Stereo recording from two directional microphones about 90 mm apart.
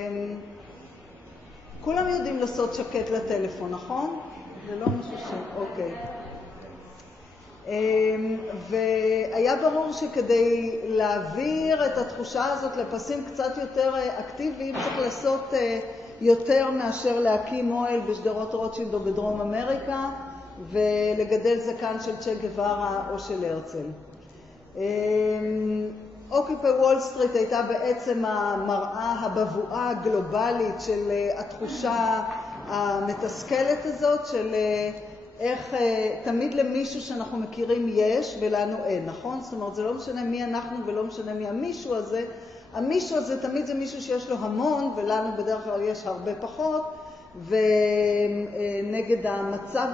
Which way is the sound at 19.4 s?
15° right (ahead or behind).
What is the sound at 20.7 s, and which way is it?
A man's voice, 5° right (ahead or behind).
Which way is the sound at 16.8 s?
15° right (ahead or behind).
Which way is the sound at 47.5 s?
5° right (ahead or behind).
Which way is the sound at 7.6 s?
Centre (ahead or behind).